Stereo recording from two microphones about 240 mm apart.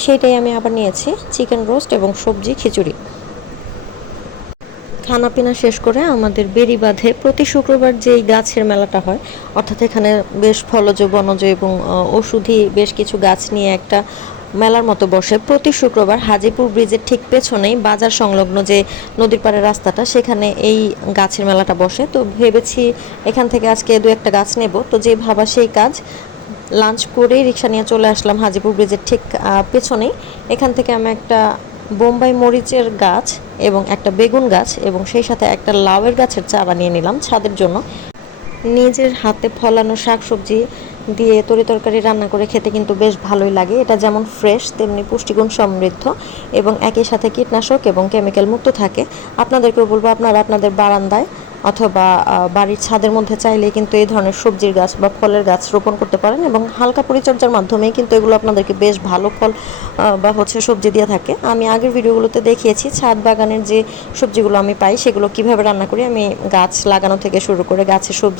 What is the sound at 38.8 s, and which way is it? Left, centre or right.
A woman's voice, left.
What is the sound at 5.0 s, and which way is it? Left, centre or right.
Speech, left.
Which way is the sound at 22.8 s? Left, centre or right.
Left.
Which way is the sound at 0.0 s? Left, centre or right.
Left.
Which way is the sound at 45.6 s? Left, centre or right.
Left.